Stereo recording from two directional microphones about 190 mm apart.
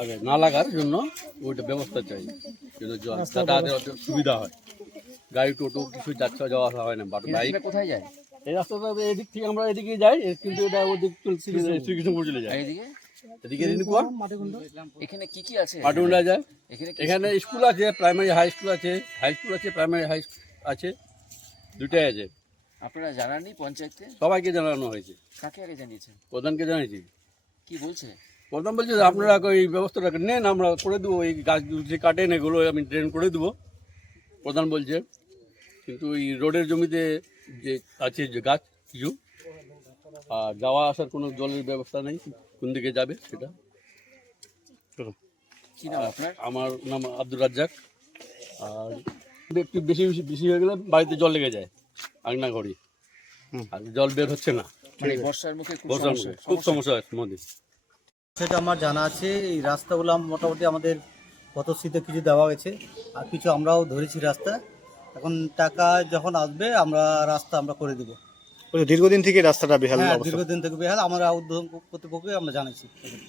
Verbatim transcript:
না লাগার জন্য ওইটা ব্যবস্থা চাই, যেন যাতায়াতের সুবিধা হয়। গাড়ি টোটো কিছু যাচ্ছে যাওয়া আসা হয় না। বাট বাইক কোথায় যায়? এই রাস্তাটা এদিক থেকে আমরা এদিকে যাই, কিন্তু এটা ওদিক শ্রীকৃষ্ণপুর চলে যায়। এদিকে এদিকে রেণুকুয়া এখানে কি কি আছে? মাটিগুন্ডা যায়। এখানে এখানে স্কুল আছে, প্রাইমারি হাই স্কুল আছে, হাই স্কুল আছে, প্রাইমারি হাই আছে, দুটাই আছে। আপনারা জানাননি পঞ্চায়েতে? সবাইকে জানানো হয়েছে। কাকে আগে জানিয়েছেন? প্রধানকে জানিয়েছি। কি বলছে প্রধান? বলছে আপনারা এই ব্যবস্থাটা নেন, আমরা করে দেবো, এই গাছ যে কাটেন এগুলো আমি ড্রেন করে দেবো, প্রধান বলছে। কিন্তু এই রোডের জমিতে যে আছে যে গাছ কিছু, আর যাওয়া আসার কোনো জলের ব্যবস্থা নেই, কোন দিকে যাবে সেটা। কি নাম আপনার? আমার নাম আব্দুর রাজ্জাক। আর একটু বেশি বেশি বেশি হয়ে গেলে বাড়িতে জল লেগে যায়, আংনা ঘড়ি, আর জল বের হচ্ছে না। বর্ষার মুখে বর্ষার মুখে খুব সমস্যা হয় মধ্যে। সেটা আমার জানা আছে। এই রাস্তাগুলো মোটামুটি আমাদের পথশ্রীতে কিছু দেওয়া হয়েছে, আর কিছু আমরাও ধরেছি রাস্তা। এখন টাকা যখন আসবে আমরা রাস্তা আমরা করে দেবো। দীর্ঘদিন থেকে রাস্তাটা বেহাল, দীর্ঘদিন থেকে বেহাল, আমরা উদ্যোগ কর্তৃপক্ষকে আমরা জানাইছি।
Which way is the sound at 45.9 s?
65° left (ahead or behind).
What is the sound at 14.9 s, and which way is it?
Speech, 85° left.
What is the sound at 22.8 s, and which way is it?
Speech, 60° left (ahead or behind).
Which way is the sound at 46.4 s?
Centre (ahead or behind).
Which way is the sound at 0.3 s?
5° left (ahead or behind).